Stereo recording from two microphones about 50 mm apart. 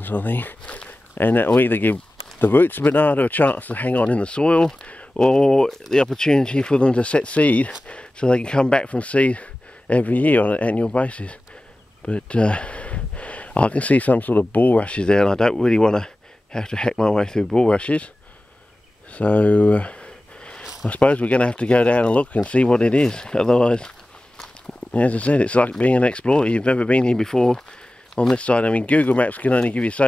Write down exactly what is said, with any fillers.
So there, and that will either give the roots of Bernardo a chance to hang on in the soil, or the opportunity for them to set seed so they can come back from seed every year on an annual basis. But uh, I can see some sort of bulrushes there, and I don't really want to have to hack my way through bulrushes. So uh, I suppose we're going to have to go down and look and see what it is. Otherwise, as I said, it's like being an explorer. You've never been here before on this side. I mean, Google Maps can only give you so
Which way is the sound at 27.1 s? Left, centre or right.
Centre.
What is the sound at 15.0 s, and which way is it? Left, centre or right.
Speech, centre.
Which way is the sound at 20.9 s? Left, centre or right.
Left.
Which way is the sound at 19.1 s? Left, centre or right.
Left.